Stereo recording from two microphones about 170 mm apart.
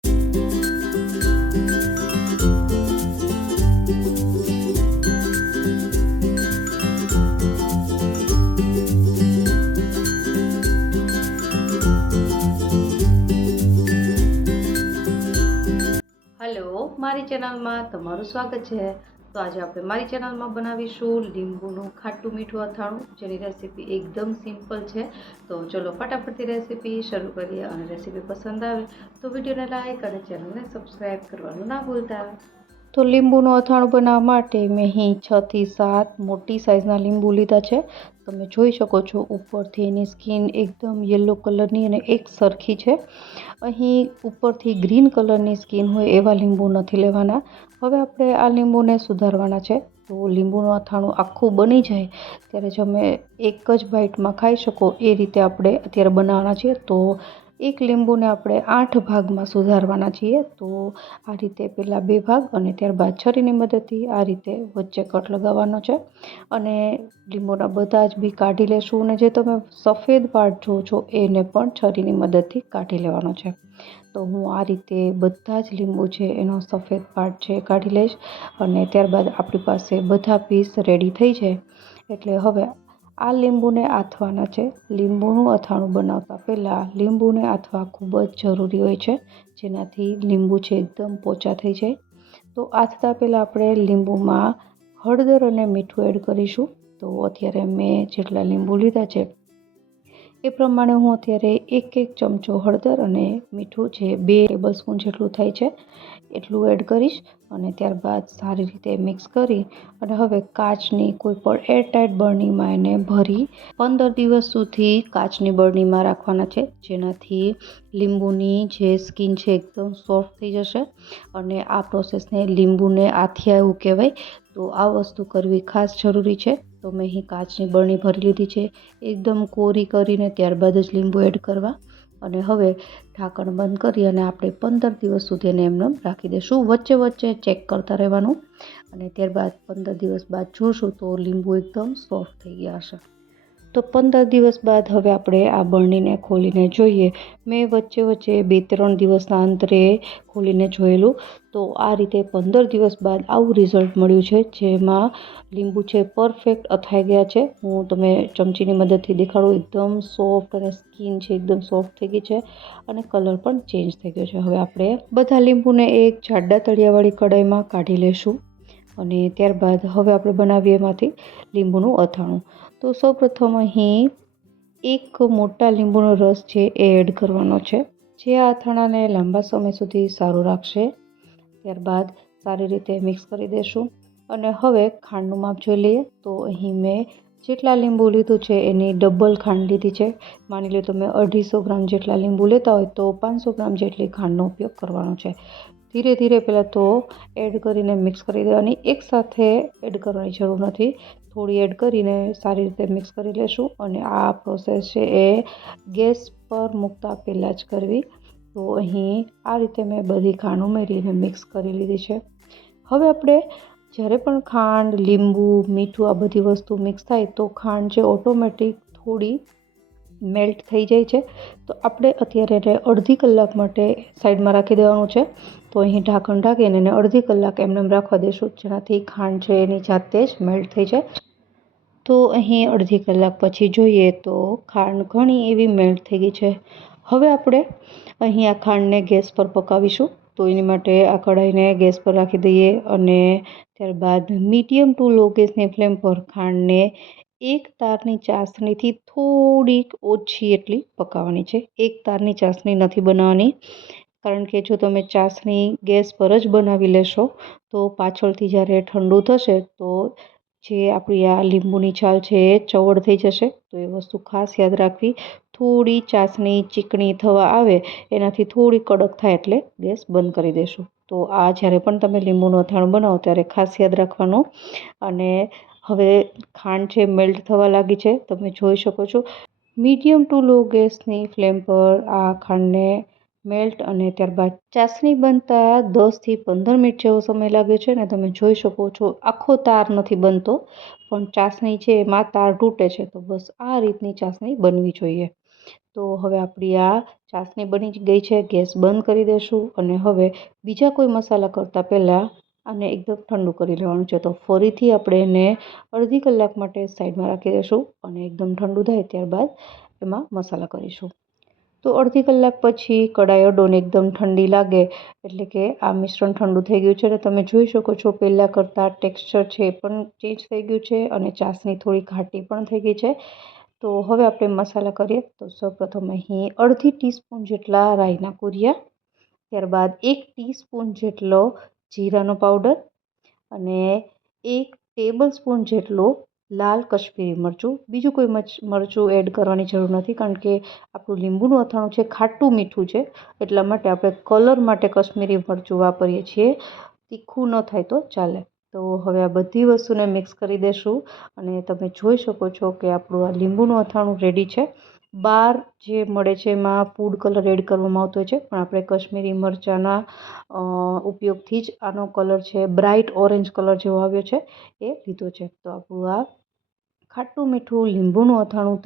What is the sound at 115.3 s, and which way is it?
A woman's voice, 40° right (ahead or behind).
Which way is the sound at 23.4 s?
5° left (ahead or behind).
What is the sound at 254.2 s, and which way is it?
Speech, 40° right (ahead or behind).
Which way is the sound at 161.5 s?
30° right (ahead or behind).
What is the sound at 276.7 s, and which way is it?
A woman's voice, 40° right (ahead or behind).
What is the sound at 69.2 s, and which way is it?
Speech, 35° right (ahead or behind).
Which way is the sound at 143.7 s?
55° right (ahead or behind).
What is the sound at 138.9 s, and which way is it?
Speech, 30° right (ahead or behind).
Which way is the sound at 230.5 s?
25° right (ahead or behind).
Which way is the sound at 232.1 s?
40° right (ahead or behind).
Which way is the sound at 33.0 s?
40° right (ahead or behind).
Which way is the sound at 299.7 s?
35° right (ahead or behind).